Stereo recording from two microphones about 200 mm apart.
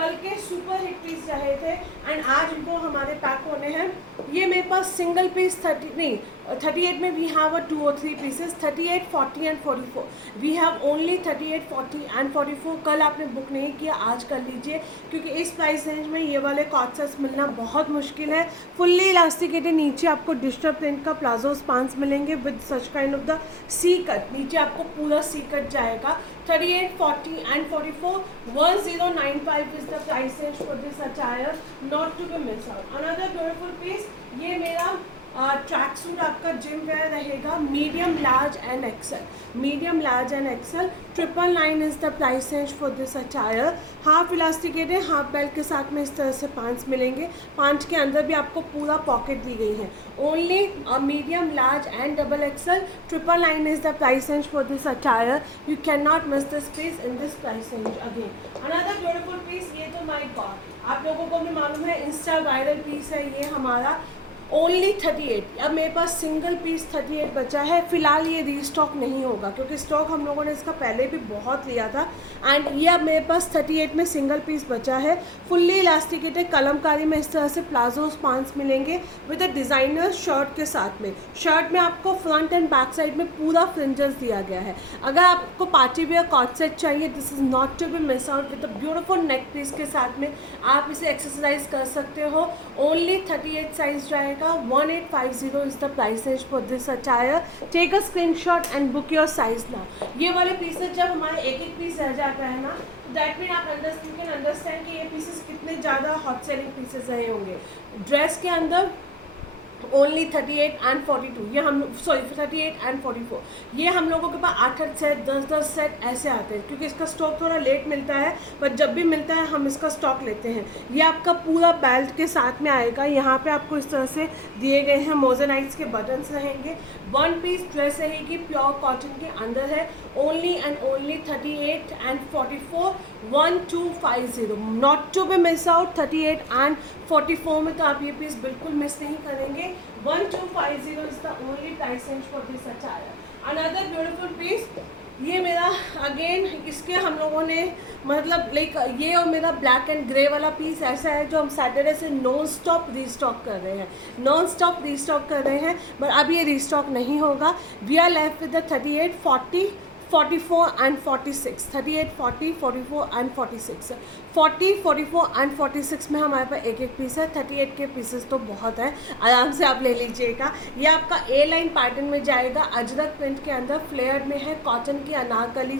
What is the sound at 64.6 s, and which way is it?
A woman's voice, 20° right (ahead or behind).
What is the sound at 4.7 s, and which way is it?
A woman's voice, 20° right (ahead or behind).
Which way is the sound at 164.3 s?
20° right (ahead or behind).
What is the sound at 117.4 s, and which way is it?
A woman's voice, 20° right (ahead or behind).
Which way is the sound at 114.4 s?
20° right (ahead or behind).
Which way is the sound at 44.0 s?
15° right (ahead or behind).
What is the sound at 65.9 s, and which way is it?
A woman's voice, 20° right (ahead or behind).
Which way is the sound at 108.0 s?
20° right (ahead or behind).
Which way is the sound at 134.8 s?
20° right (ahead or behind).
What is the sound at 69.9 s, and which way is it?
A woman's voice, 15° right (ahead or behind).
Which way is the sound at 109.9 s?
20° right (ahead or behind).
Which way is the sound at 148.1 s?
20° right (ahead or behind).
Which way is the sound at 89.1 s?
20° right (ahead or behind).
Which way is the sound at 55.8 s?
20° right (ahead or behind).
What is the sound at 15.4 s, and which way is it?
A woman's voice, 20° right (ahead or behind).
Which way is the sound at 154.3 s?
20° right (ahead or behind).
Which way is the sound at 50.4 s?
20° right (ahead or behind).